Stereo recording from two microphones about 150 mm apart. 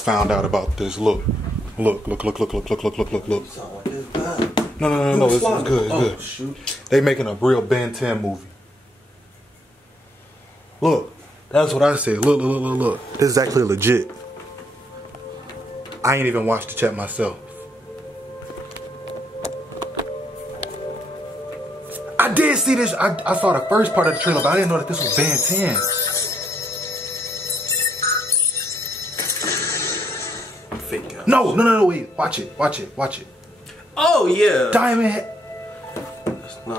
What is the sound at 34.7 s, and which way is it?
Speech, 5° right (ahead or behind).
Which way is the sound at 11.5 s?
Centre (ahead or behind).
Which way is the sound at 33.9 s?
5° left (ahead or behind).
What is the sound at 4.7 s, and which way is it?
Speech, 5° left (ahead or behind).